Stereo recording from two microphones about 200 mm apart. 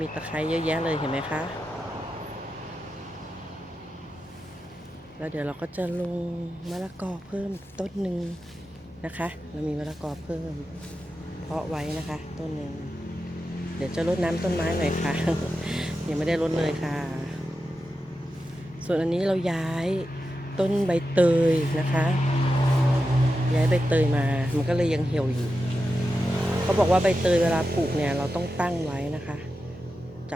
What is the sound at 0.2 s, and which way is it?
Speech, 5° right (ahead or behind).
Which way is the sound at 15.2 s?
5° right (ahead or behind).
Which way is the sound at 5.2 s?
10° right (ahead or behind).